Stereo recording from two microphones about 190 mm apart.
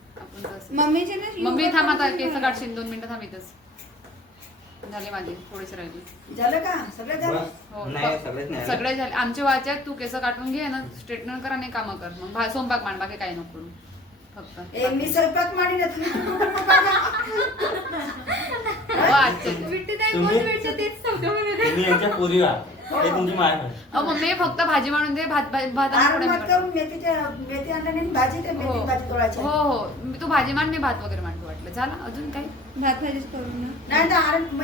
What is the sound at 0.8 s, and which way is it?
A woman's voice, 45° right (ahead or behind).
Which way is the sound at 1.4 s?
Centre (ahead or behind).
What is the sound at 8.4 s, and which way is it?
A woman's voice, centre (ahead or behind).